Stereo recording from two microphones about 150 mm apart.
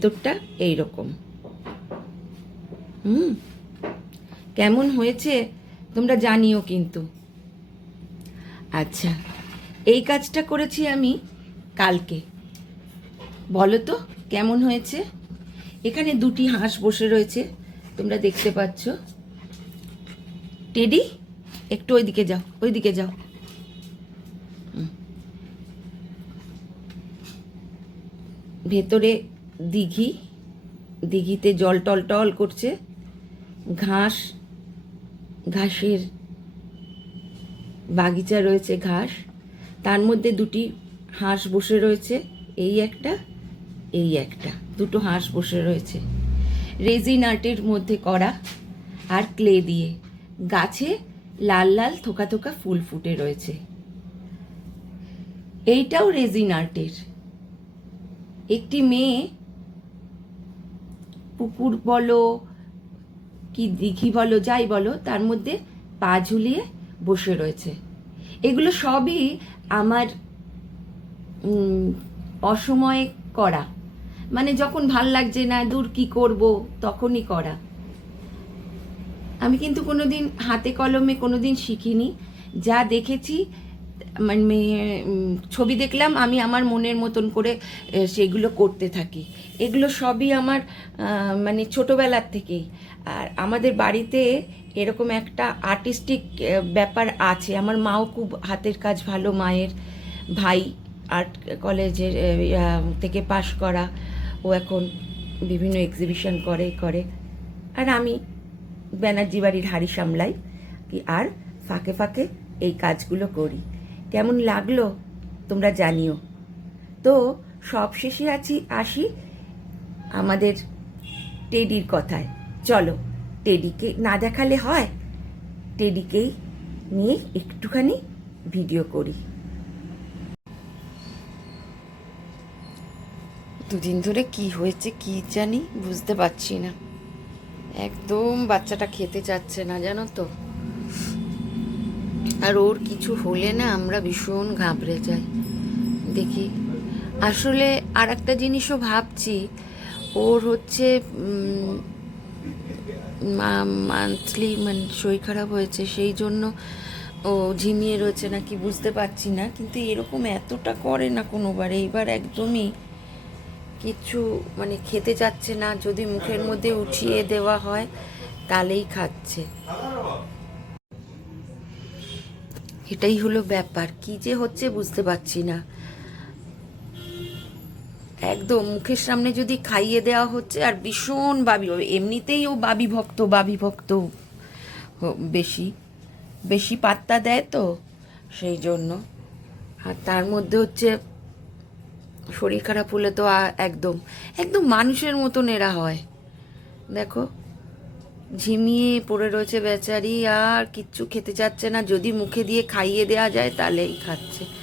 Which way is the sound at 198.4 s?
10° left (ahead or behind).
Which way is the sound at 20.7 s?
Centre (ahead or behind).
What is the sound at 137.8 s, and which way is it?
A woman's voice, 5° left (ahead or behind).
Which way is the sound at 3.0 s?
5° right (ahead or behind).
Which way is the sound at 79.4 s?
5° right (ahead or behind).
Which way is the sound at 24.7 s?
5° right (ahead or behind).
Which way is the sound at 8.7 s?
Centre (ahead or behind).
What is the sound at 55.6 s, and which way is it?
A woman's voice, centre (ahead or behind).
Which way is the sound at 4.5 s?
5° right (ahead or behind).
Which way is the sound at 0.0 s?
5° right (ahead or behind).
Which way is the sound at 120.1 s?
25° right (ahead or behind).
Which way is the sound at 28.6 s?
5° right (ahead or behind).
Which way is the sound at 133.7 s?
Centre (ahead or behind).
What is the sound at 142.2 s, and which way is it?
Speech, 15° left (ahead or behind).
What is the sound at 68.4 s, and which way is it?
A woman's voice, 5° right (ahead or behind).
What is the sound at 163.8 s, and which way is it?
A woman's voice, 10° left (ahead or behind).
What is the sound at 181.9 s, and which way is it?
Speech, 10° left (ahead or behind).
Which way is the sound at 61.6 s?
10° right (ahead or behind).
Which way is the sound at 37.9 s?
15° right (ahead or behind).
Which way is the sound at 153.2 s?
5° left (ahead or behind).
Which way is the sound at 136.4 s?
5° left (ahead or behind).